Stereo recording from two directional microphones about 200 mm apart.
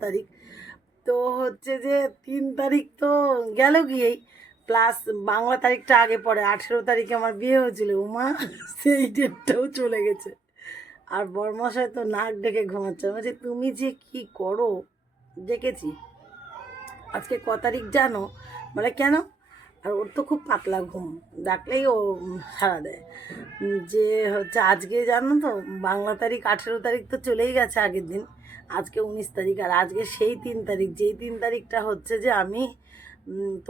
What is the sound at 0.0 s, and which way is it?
Speech, 15° left (ahead or behind).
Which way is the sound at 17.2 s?
15° left (ahead or behind).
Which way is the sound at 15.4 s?
10° left (ahead or behind).